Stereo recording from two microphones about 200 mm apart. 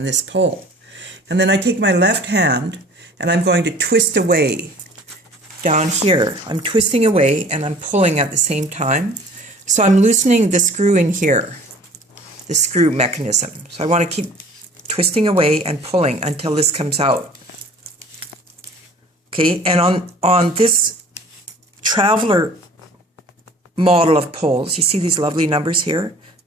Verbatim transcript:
this pole. And then I take my left hand and I'm going to twist away down here. I'm twisting away and I'm pulling at the same time. So I'm loosening the screw in here, the screw mechanism. So I want to keep twisting away and pulling until this comes out. Okay, and on, on this Traveler model of poles, you see these lovely numbers here?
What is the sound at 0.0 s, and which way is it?
Speech, 65° right (ahead or behind).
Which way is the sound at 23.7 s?
30° right (ahead or behind).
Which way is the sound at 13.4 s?
35° right (ahead or behind).